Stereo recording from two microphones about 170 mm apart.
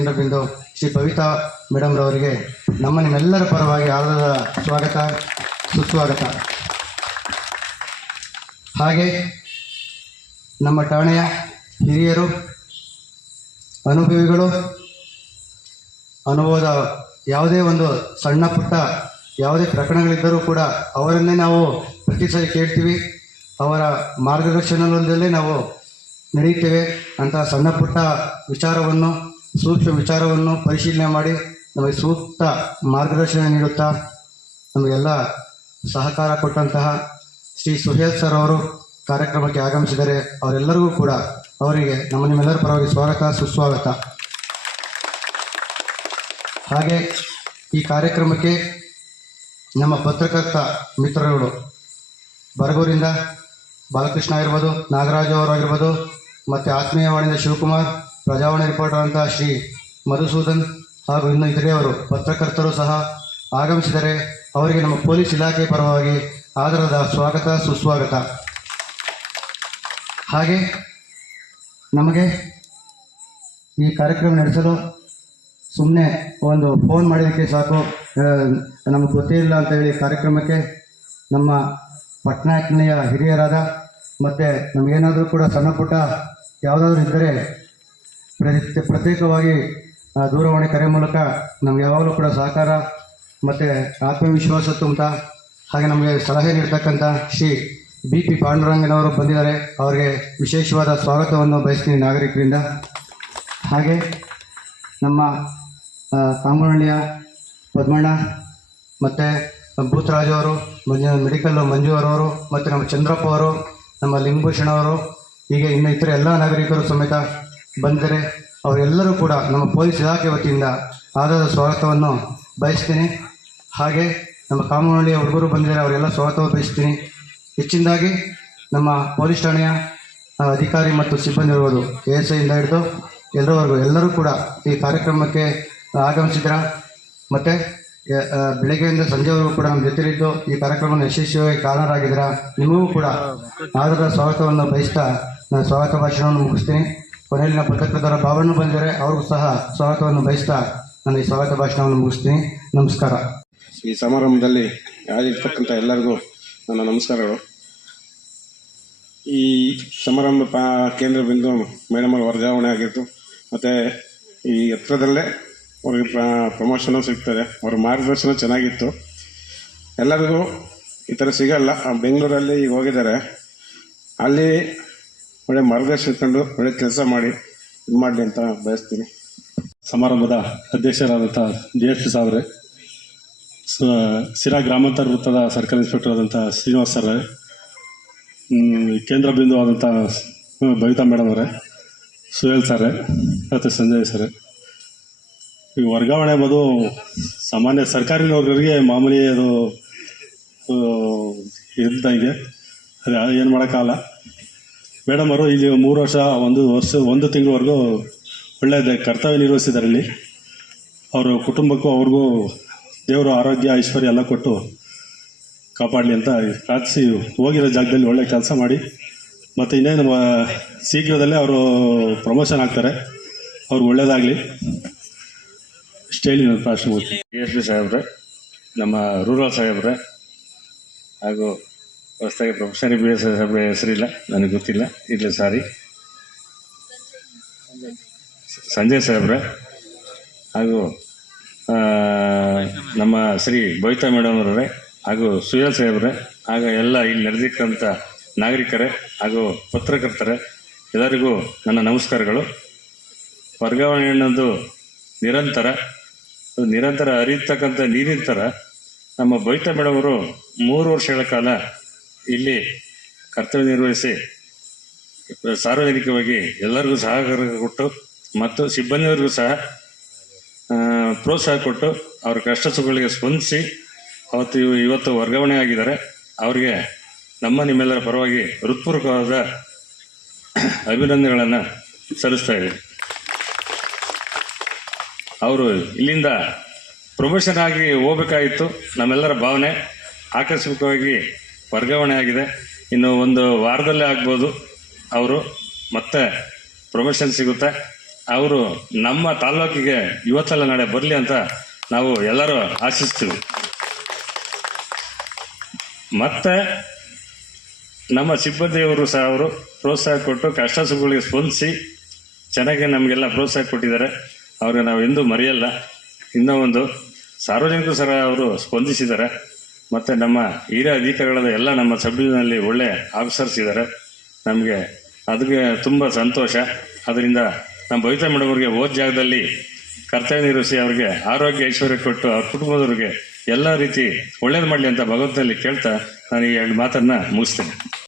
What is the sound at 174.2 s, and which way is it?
Speech, 25° left (ahead or behind).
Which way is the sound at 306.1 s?
25° left (ahead or behind).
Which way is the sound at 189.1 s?
25° left (ahead or behind).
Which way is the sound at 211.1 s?
30° left (ahead or behind).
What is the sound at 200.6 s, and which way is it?
A man's voice, 25° left (ahead or behind).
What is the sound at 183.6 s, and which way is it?
A man's voice, 25° left (ahead or behind).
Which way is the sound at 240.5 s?
25° left (ahead or behind).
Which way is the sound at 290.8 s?
30° left (ahead or behind).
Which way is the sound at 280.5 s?
20° left (ahead or behind).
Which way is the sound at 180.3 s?
25° left (ahead or behind).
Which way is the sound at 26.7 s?
5° left (ahead or behind).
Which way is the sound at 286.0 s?
25° left (ahead or behind).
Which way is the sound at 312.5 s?
25° left (ahead or behind).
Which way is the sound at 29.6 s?
10° left (ahead or behind).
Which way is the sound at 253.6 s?
20° left (ahead or behind).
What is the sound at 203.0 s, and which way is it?
A man's voice, 30° left (ahead or behind).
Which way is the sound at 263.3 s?
25° left (ahead or behind).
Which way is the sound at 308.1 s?
25° left (ahead or behind).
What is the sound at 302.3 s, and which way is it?
A man's voice, 25° left (ahead or behind).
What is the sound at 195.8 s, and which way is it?
A man's voice, 25° left (ahead or behind).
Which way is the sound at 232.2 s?
25° left (ahead or behind).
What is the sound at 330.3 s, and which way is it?
A man's voice, 25° left (ahead or behind).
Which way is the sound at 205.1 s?
30° left (ahead or behind).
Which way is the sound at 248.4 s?
25° left (ahead or behind).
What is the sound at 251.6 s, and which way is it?
A man's voice, 25° left (ahead or behind).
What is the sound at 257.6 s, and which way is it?
A man's voice, 25° left (ahead or behind).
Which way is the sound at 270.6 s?
25° left (ahead or behind).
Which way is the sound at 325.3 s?
25° left (ahead or behind).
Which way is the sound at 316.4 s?
25° left (ahead or behind).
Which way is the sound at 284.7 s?
60° right (ahead or behind).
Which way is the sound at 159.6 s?
25° left (ahead or behind).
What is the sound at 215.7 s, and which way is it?
A man's voice, 30° left (ahead or behind).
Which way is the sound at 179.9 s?
20° left (ahead or behind).